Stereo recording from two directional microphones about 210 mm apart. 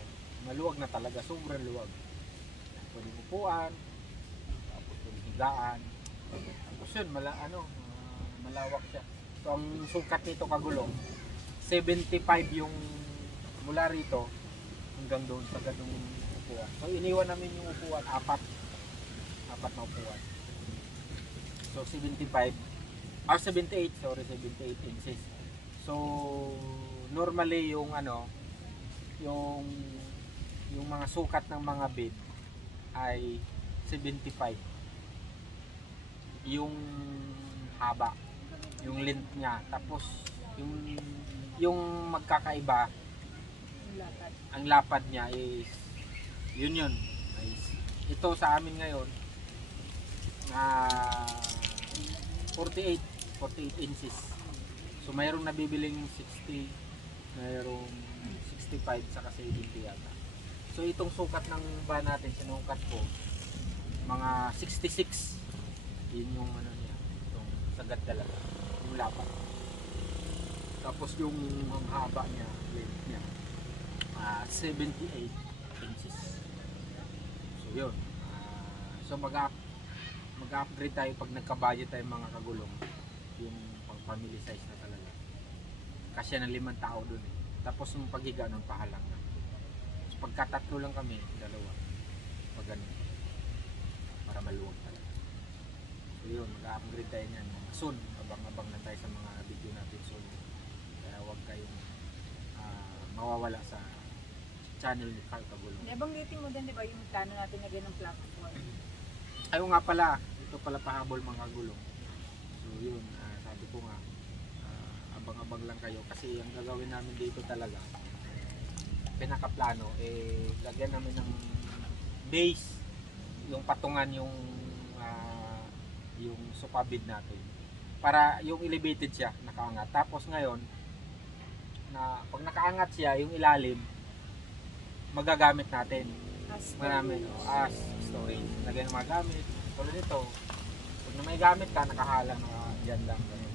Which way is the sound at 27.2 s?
5° right (ahead or behind).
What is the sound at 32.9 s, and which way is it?
Speech, 10° right (ahead or behind).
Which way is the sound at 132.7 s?
10° right (ahead or behind).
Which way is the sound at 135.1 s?
10° right (ahead or behind).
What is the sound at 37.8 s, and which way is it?
Honk, 5° right (ahead or behind).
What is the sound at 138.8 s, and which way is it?
Speech, 5° right (ahead or behind).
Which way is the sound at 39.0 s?
5° right (ahead or behind).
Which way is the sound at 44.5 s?
5° right (ahead or behind).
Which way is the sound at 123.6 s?
10° right (ahead or behind).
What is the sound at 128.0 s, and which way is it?
Speech, 10° right (ahead or behind).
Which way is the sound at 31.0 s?
10° right (ahead or behind).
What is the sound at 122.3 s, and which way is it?
Speech, 5° right (ahead or behind).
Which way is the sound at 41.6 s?
5° right (ahead or behind).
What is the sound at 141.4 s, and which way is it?
Speech, 5° right (ahead or behind).